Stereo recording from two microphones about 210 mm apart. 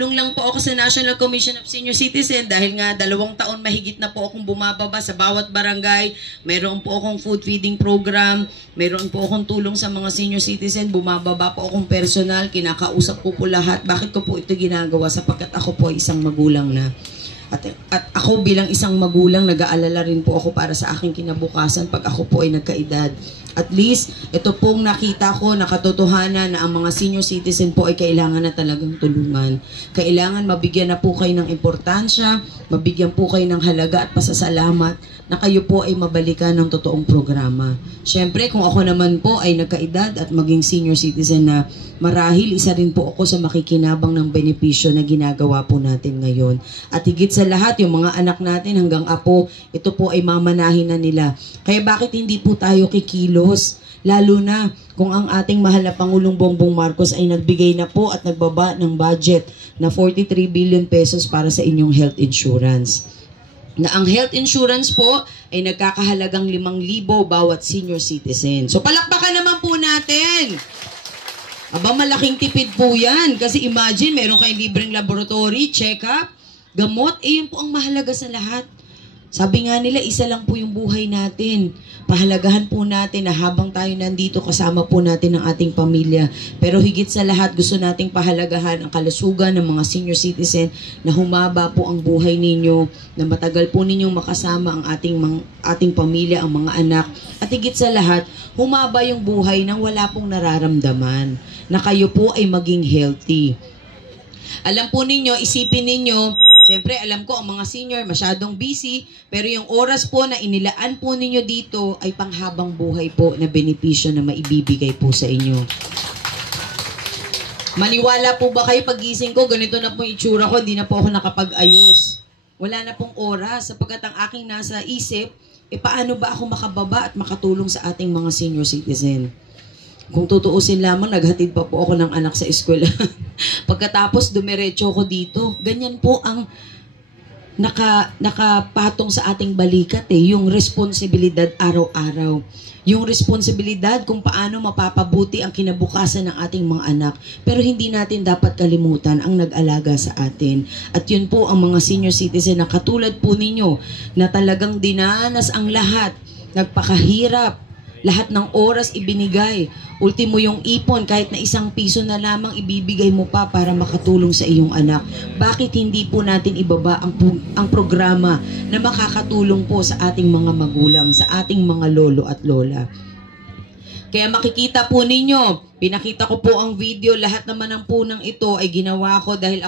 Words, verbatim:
Nung lang po ako sa National Commission of Senior Citizen dahil nga dalawang taon mahigit na po akong bumababa sa bawat barangay. Mayroon po akong food feeding program, mayroon po akong tulong sa mga senior citizen, bumababa po akong personal, kinakausap ko po lahat. Bakit ko po ito ginagawa? Sapagkat ako po isang magulang na. At, at ako bilang isang magulang, nag-aalala rin po ako para sa aking kinabukasan pag ako po ay nagkaedad. At least, ito pong nakita ko na katotohanan na ang mga senior citizen po ay kailangan na talagang tulungan. Kailangan mabigyan na po kayo ng importansya, mabigyan po kayo ng halaga at pasasalamat na kayo po ay mabalikan ng totoong programa. Siyempre, kung ako naman po ay nagkaedad at maging senior citizen na marahil, isa rin po ako sa makikinabang ng benepisyo na ginagawa po natin ngayon. At higit sa lahat, yung mga anak natin hanggang apo, ito po ay mamanahin na nila. Kaya bakit hindi po tayo kikilo? Lalo na kung ang ating mahal na Pangulong Bongbong Marcos ay nagbigay na po at nagbaba ng budget na forty-three billion pesos para sa inyong health insurance. Na ang health insurance po ay nagkakahalagang limang libo bawat senior citizen. So palakpakan naman po natin. Aba, malaking tipid po yan. Kasi imagine, meron kayong libreng laboratory, check-up, gamot, eh yun po ang mahalaga sa lahat. Sabi nga nila, isa lang po yung buhay natin. Pahalagahan po natin na habang tayo nandito, kasama po natin ang ating pamilya. Pero higit sa lahat, gusto nating pahalagahan ang kalusugan ng mga senior citizen na humaba po ang buhay ninyo, na matagal po ninyong makasama ang ating, ating pamilya, ang mga anak. At higit sa lahat, humaba yung buhay nang wala pong nararamdaman, na kayo po ay maging healthy. Alam po ninyo, isipin ninyo, siyempre, alam ko, ang mga senior masyadong busy, pero yung oras po na inilaan po ninyo dito ay panghabang buhay po na benepisyo na maibibigay po sa inyo. Maniwala po ba kayo pagising ko, ganito na po yung itsura ko, hindi na po ako nakapag-ayos. Wala na pong oras, sapagkat ang aking nasa isip, e paano ba ako makababa at makatulong sa ating mga senior citizen? Kung tutuusin lamang, naghatid pa po ako ng anak sa eskwela. Pagkatapos, dumiretso ko dito. Ganyan po ang naka, nakapatong sa ating balikat eh. Yung responsibilidad araw-araw. Yung responsibilidad kung paano mapapabuti ang kinabukasan ng ating mga anak. Pero hindi natin dapat kalimutan ang nag-alaga sa atin. At yun po ang mga senior citizen na katulad po ninyo na talagang dinanas ang lahat. Nagpakahirap. Lahat ng oras ibinigay. Ultimo yung ipon, kahit na isang piso na lamang ibibigay mo pa para makatulong sa iyong anak. Bakit hindi po natin ibaba ang, ang programa na makakatulong po sa ating mga magulang, sa ating mga lolo at lola? Kaya makikita po ninyo, pinakita ko po ang video, lahat naman ng punang ito ay ginawa ko dahil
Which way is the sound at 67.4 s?
40° right (ahead or behind).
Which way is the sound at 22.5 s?
50° right (ahead or behind).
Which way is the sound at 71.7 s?
40° right (ahead or behind).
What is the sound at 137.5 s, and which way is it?
Speech, 45° right (ahead or behind).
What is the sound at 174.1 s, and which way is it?
Speech, 45° right (ahead or behind).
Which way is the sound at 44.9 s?
45° right (ahead or behind).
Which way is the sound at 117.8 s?
45° right (ahead or behind).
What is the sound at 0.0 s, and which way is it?
Speech, 50° right (ahead or behind).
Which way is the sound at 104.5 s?
45° right (ahead or behind).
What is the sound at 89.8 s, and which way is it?
Speech, 45° right (ahead or behind).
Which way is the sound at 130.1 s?
45° right (ahead or behind).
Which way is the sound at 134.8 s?
45° right (ahead or behind).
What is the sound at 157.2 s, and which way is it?
Speech, 45° right (ahead or behind).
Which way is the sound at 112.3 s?
45° right (ahead or behind).